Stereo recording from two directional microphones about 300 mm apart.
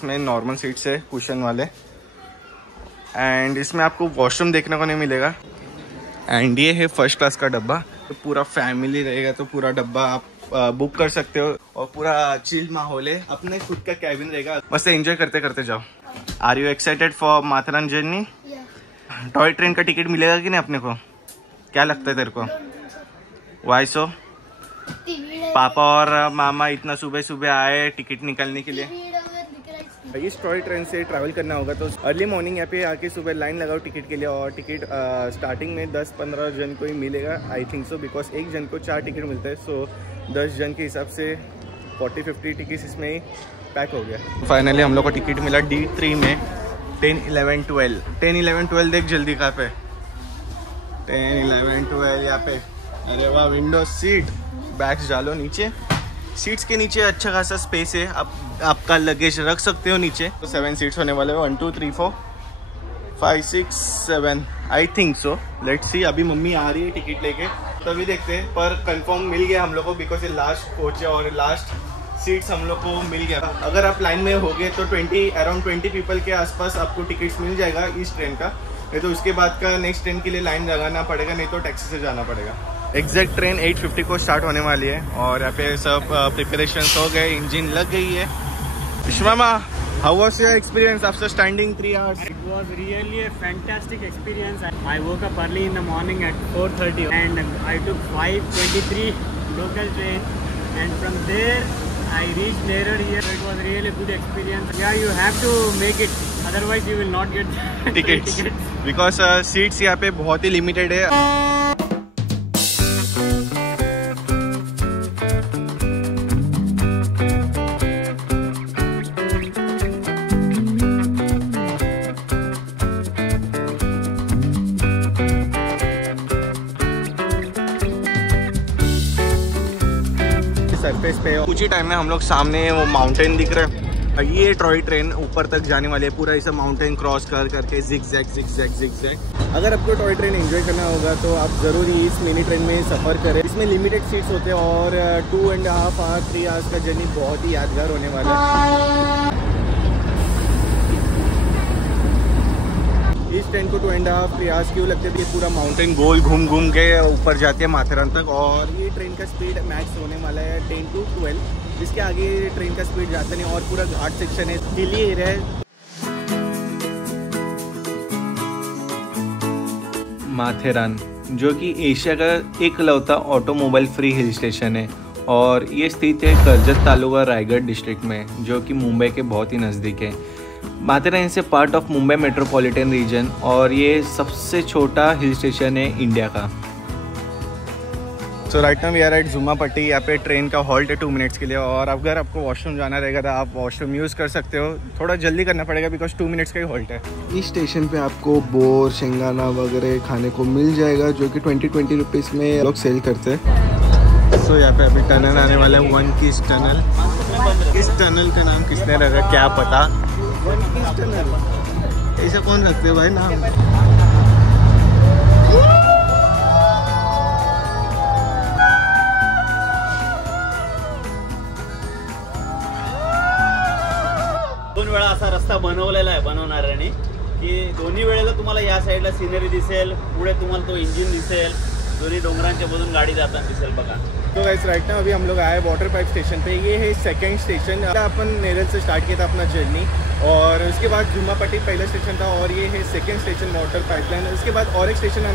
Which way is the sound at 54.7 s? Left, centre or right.
Centre.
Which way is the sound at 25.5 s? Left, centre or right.
Centre.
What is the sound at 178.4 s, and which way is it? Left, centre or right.
Speech, centre.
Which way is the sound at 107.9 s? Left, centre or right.
Centre.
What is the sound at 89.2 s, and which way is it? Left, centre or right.
Speech, centre.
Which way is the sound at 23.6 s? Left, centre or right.
Centre.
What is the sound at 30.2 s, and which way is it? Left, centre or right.
Speech, right.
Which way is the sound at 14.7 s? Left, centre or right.
Centre.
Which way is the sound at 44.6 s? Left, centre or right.
Centre.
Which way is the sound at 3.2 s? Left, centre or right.
Centre.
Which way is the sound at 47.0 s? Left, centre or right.
Centre.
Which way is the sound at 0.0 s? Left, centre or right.
Centre.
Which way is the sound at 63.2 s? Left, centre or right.
Centre.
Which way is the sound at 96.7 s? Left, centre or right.
Centre.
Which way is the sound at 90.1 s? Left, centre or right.
Centre.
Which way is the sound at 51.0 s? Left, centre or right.
Centre.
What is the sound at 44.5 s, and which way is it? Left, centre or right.
A man's voice, centre.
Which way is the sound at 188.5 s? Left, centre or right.
Centre.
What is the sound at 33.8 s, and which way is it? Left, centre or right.
Speech, centre.